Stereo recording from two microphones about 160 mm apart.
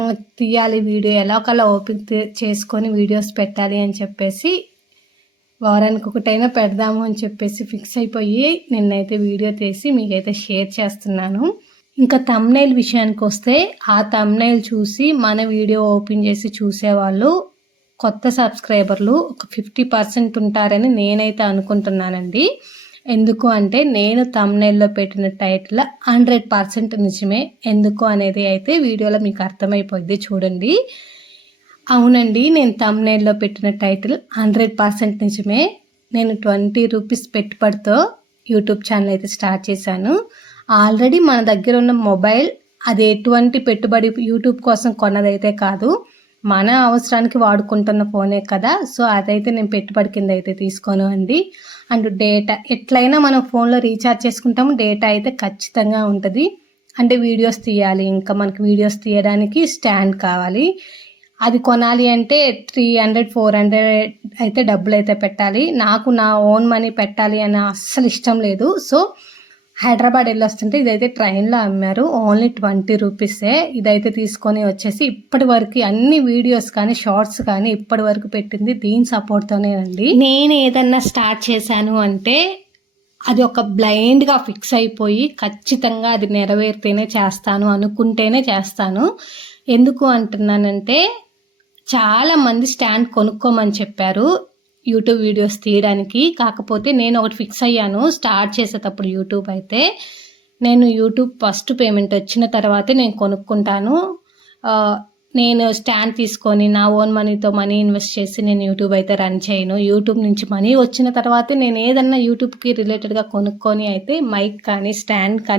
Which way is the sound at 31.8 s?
35° right (ahead or behind).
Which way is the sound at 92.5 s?
35° right (ahead or behind).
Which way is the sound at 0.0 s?
30° right (ahead or behind).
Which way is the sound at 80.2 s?
40° right (ahead or behind).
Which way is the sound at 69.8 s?
30° right (ahead or behind).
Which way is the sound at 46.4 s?
30° right (ahead or behind).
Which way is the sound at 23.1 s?
35° right (ahead or behind).